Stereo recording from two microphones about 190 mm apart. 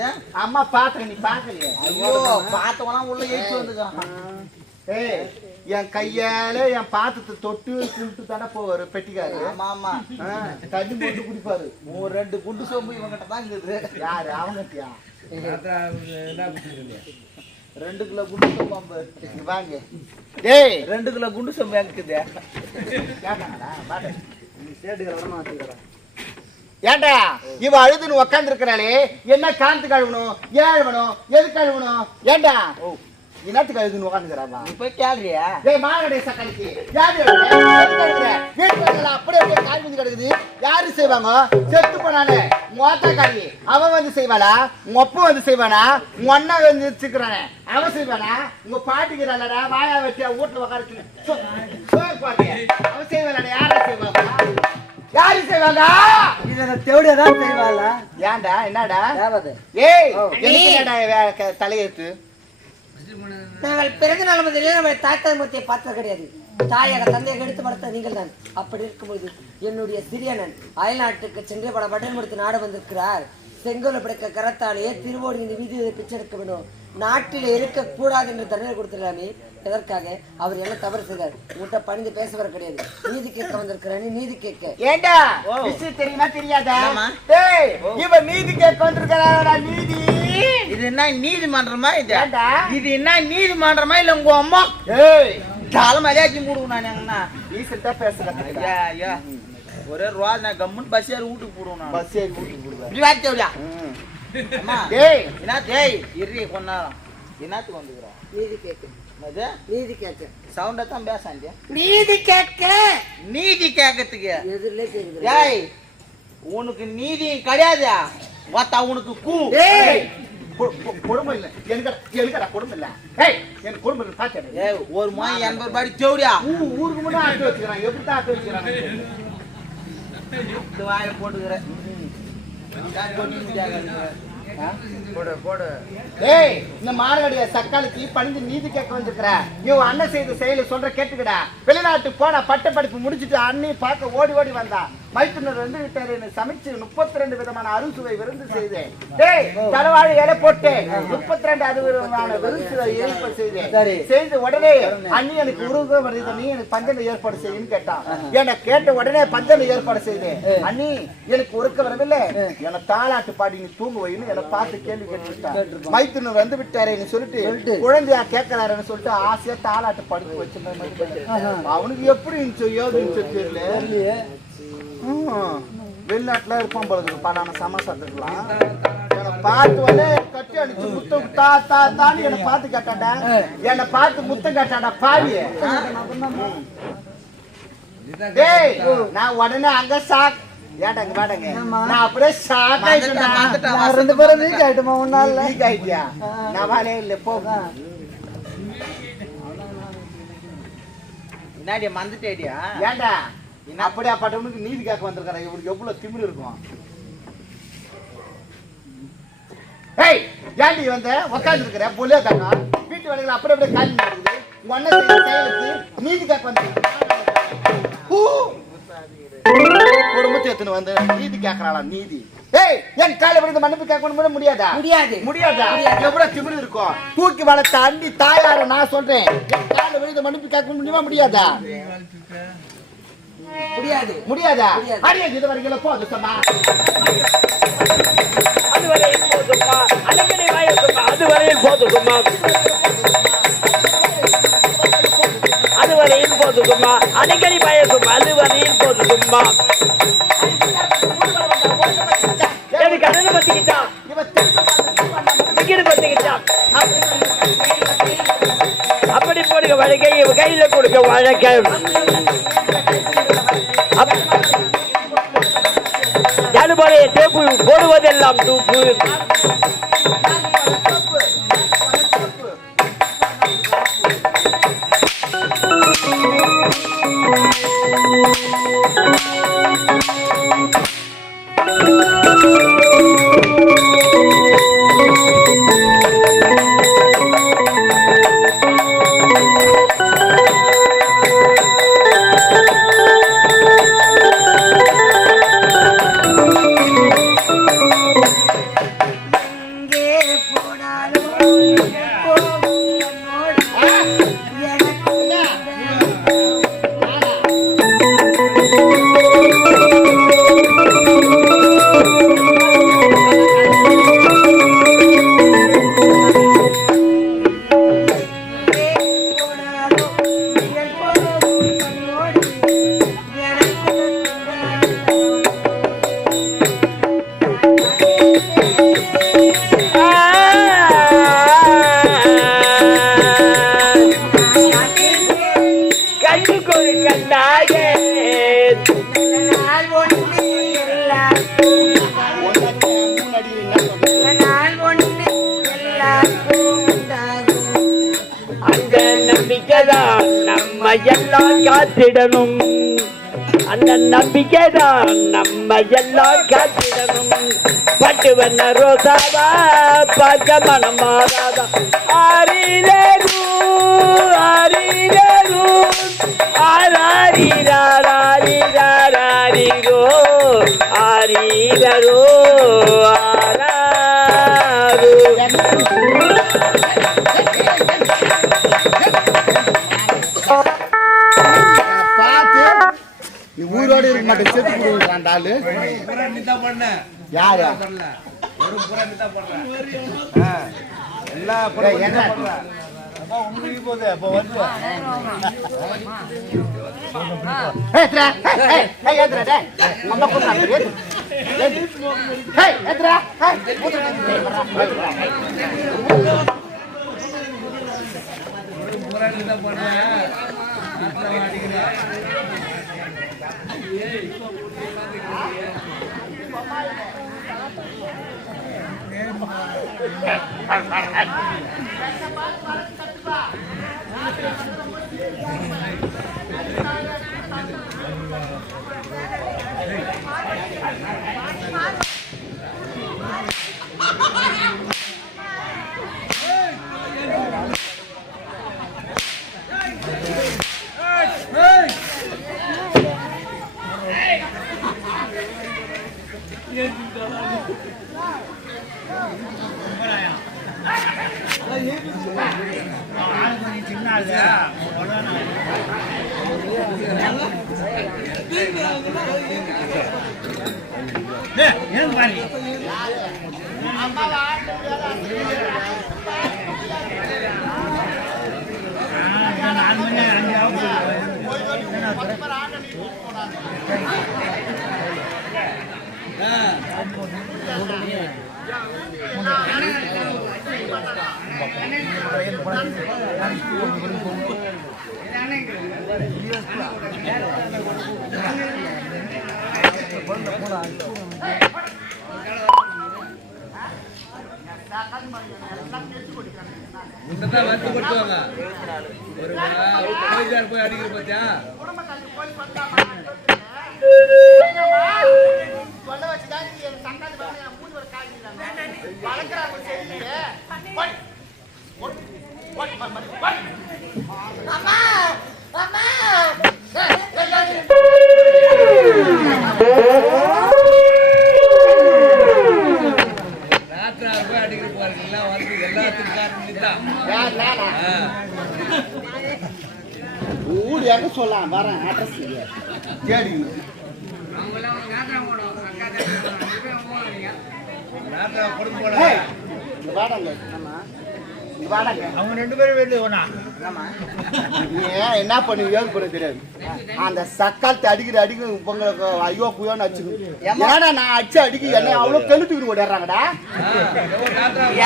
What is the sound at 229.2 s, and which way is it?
Speech, centre (ahead or behind).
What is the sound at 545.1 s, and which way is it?
A woman's voice, centre (ahead or behind).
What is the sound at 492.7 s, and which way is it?
Telephone dialing, 10° right (ahead or behind).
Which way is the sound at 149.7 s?
10° left (ahead or behind).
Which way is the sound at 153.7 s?
25° left (ahead or behind).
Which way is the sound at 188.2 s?
55° right (ahead or behind).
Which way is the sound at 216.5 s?
Centre (ahead or behind).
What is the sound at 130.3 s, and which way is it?
Speech, 65° left (ahead or behind).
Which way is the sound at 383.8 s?
55° left (ahead or behind).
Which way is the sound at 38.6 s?
20° right (ahead or behind).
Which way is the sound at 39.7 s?
20° right (ahead or behind).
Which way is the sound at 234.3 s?
25° left (ahead or behind).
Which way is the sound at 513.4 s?
10° left (ahead or behind).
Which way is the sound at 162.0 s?
15° left (ahead or behind).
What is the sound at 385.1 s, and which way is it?
Speech, 55° left (ahead or behind).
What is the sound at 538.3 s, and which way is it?
A man's voice, 60° right (ahead or behind).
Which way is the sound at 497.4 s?
70° left (ahead or behind).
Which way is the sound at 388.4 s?
35° right (ahead or behind).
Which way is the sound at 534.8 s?
60° left (ahead or behind).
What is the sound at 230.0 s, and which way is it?
A man's voice, 25° left (ahead or behind).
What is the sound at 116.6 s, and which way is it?
Speech, 5° right (ahead or behind).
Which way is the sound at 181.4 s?
20° left (ahead or behind).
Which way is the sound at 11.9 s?
20° left (ahead or behind).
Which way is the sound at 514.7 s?
20° left (ahead or behind).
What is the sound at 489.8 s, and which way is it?
Chop, 10° right (ahead or behind).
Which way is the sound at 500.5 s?
70° left (ahead or behind).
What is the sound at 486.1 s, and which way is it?
Speech, 50° right (ahead or behind).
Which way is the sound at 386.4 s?
55° right (ahead or behind).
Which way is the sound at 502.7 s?
10° right (ahead or behind).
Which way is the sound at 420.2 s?
10° right (ahead or behind).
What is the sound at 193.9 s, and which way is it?
A woman's voice, 20° left (ahead or behind).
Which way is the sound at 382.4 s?
Centre (ahead or behind).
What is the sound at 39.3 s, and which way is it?
Speech, centre (ahead or behind).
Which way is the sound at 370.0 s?
Centre (ahead or behind).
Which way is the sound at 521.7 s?
15° right (ahead or behind).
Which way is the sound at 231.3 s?
25° left (ahead or behind).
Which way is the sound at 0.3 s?
5° left (ahead or behind).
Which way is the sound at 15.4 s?
60° right (ahead or behind).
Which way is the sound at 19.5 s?
Centre (ahead or behind).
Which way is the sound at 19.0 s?
20° left (ahead or behind).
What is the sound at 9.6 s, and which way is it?
Speech, 20° left (ahead or behind).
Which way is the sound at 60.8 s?
Centre (ahead or behind).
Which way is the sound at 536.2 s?
40° right (ahead or behind).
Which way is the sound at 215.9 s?
20° right (ahead or behind).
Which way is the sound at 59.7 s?
Centre (ahead or behind).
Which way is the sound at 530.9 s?
35° right (ahead or behind).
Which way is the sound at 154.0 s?
10° left (ahead or behind).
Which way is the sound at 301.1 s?
Centre (ahead or behind).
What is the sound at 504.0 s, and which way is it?
Music, 10° right (ahead or behind).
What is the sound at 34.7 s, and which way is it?
Speech, 5° left (ahead or behind).